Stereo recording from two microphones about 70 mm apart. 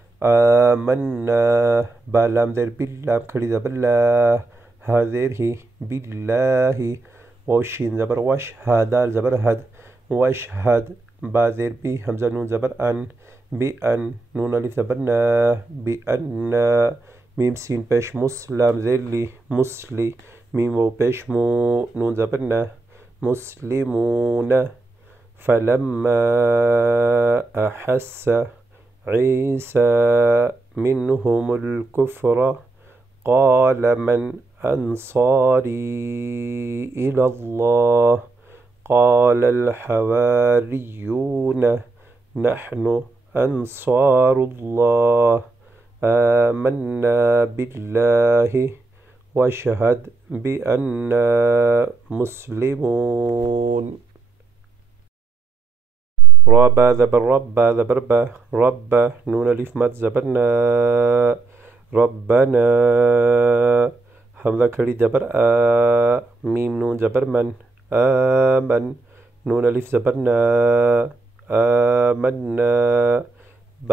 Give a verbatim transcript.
آمنا با لام در بیل لام کری زبر لا هذه بالله وشين زبر وش هذا زبر هد واشهد با زر بي همزة نون زبر أن بأن نون ألف زبر نا بأن ميم سين بيش مسلم زرلي مسلي ميم و بيش مو نون زبر نا مسلمون فلما أحس عيسى منهم الكفر قال من أنصاري إلى الله قال الحواريون نحن أنصار الله آمنا بالله واشهد بأننا مسلمون. رابا ذبر ربا ذبر با ربا نون ألف مد زبرنا ربنا همزة كري زبر آ ميم نون زبر من آمن نون ألف زبرنا آمنا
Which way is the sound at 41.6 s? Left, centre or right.
Right.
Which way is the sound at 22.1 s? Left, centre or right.
Right.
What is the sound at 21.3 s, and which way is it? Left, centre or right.
Speech, centre.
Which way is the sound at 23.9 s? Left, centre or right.
Centre.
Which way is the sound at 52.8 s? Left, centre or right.
Right.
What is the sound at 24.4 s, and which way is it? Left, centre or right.
Speech, right.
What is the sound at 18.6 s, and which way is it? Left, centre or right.
Speech, right.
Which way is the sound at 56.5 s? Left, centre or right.
Right.